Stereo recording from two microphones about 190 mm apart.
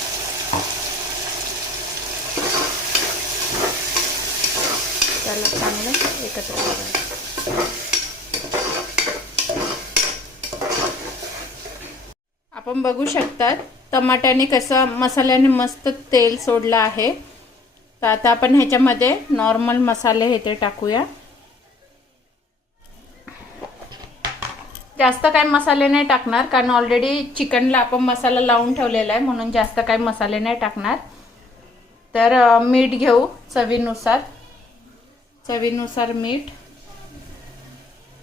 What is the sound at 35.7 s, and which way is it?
A woman's voice, 20° left (ahead or behind).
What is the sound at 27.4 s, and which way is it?
A woman's voice, 5° left (ahead or behind).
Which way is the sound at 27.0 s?
25° left (ahead or behind).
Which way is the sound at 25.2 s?
10° right (ahead or behind).